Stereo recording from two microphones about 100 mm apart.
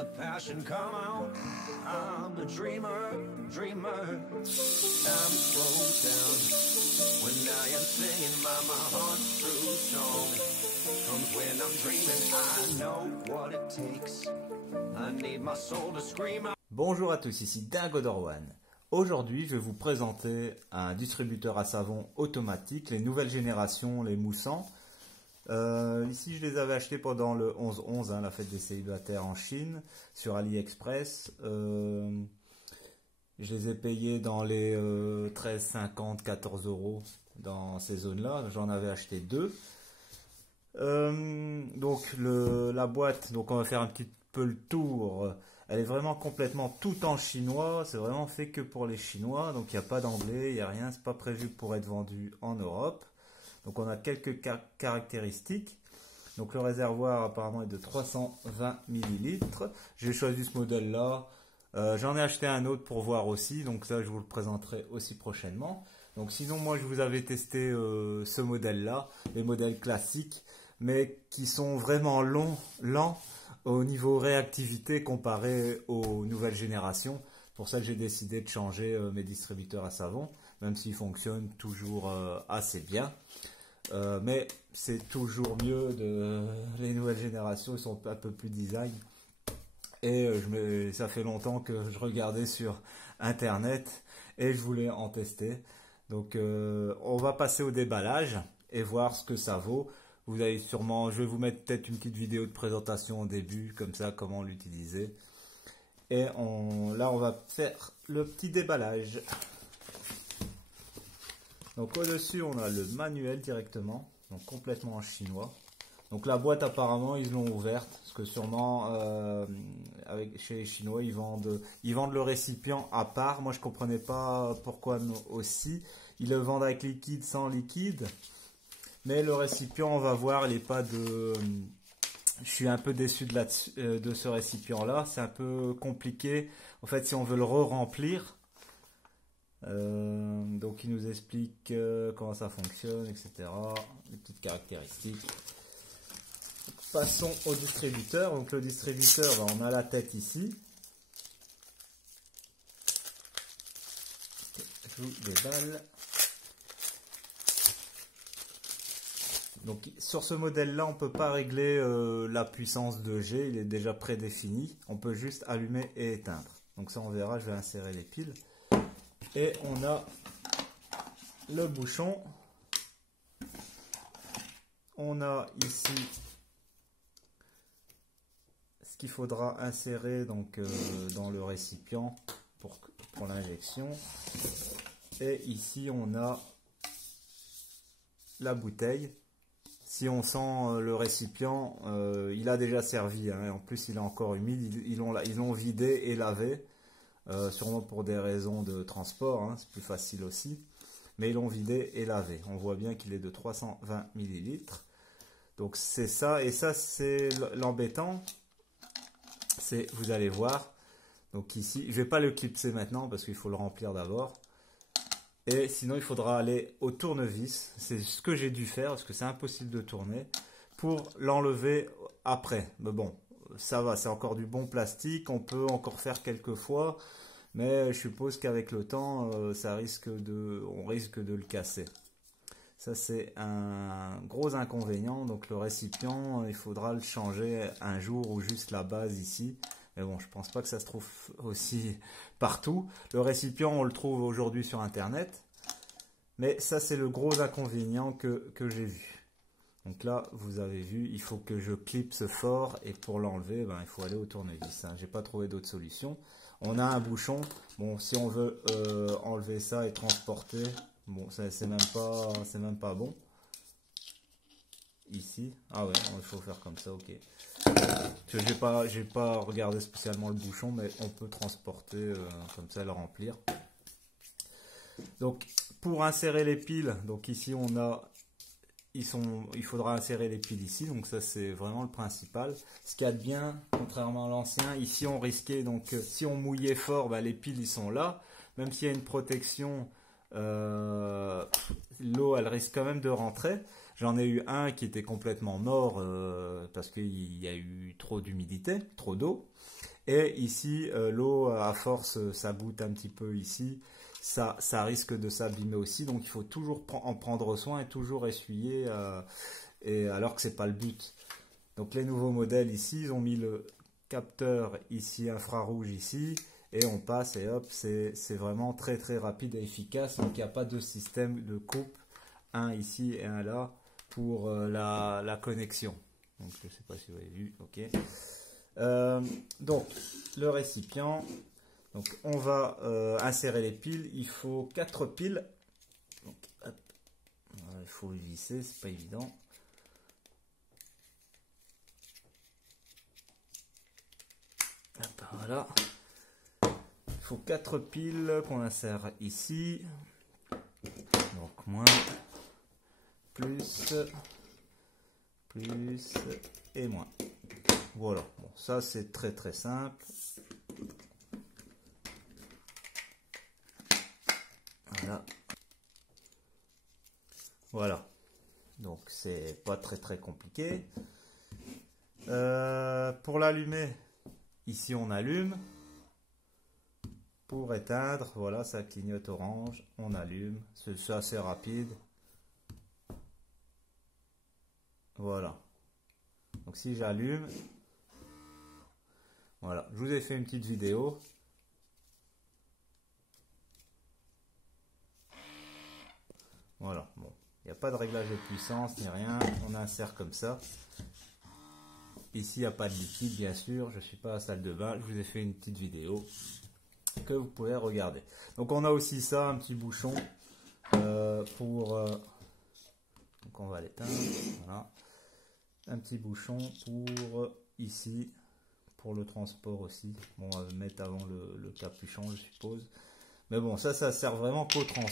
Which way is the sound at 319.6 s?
65° right (ahead or behind).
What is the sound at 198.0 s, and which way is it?
Speech, 30° right (ahead or behind).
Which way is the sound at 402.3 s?
30° right (ahead or behind).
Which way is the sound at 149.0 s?
30° right (ahead or behind).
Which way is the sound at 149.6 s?
40° right (ahead or behind).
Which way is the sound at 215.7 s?
15° left (ahead or behind).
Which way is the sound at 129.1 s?
40° right (ahead or behind).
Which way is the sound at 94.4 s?
25° right (ahead or behind).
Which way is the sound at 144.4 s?
60° right (ahead or behind).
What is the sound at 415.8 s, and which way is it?
Speech, 35° right (ahead or behind).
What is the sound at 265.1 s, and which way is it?
Speech, 20° right (ahead or behind).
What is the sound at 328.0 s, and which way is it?
Speech, 35° right (ahead or behind).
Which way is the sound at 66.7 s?
20° right (ahead or behind).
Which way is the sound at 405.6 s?
45° right (ahead or behind).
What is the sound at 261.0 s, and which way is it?
Speech, 40° right (ahead or behind).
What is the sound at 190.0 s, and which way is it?
Speech, 30° right (ahead or behind).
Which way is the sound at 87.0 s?
35° right (ahead or behind).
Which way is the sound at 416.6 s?
60° right (ahead or behind).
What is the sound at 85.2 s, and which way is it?
Speech, 45° right (ahead or behind).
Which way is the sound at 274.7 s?
35° right (ahead or behind).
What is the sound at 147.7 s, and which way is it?
Speech, 40° right (ahead or behind).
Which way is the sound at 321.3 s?
25° right (ahead or behind).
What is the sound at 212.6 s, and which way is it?
Speech, 30° right (ahead or behind).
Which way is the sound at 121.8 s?
30° right (ahead or behind).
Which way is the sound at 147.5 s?
50° right (ahead or behind).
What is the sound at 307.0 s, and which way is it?
Speech, 40° right (ahead or behind).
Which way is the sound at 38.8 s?
40° right (ahead or behind).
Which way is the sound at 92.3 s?
30° right (ahead or behind).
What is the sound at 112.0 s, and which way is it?
Speech, 40° right (ahead or behind).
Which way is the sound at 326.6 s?
15° right (ahead or behind).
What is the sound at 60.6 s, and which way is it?
Speech, 60° right (ahead or behind).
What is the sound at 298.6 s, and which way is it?
Speech, 35° right (ahead or behind).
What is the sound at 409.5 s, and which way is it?
Speech, 45° right (ahead or behind).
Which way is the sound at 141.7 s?
25° right (ahead or behind).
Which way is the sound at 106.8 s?
40° right (ahead or behind).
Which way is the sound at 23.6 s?
40° right (ahead or behind).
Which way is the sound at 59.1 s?
30° right (ahead or behind).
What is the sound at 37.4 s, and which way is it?
Speech, 55° right (ahead or behind).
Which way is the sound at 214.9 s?
10° right (ahead or behind).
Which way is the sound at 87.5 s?
45° right (ahead or behind).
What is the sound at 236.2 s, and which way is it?
Speech, 35° right (ahead or behind).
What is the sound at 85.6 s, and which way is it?
Mantra, 65° right (ahead or behind).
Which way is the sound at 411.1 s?
35° right (ahead or behind).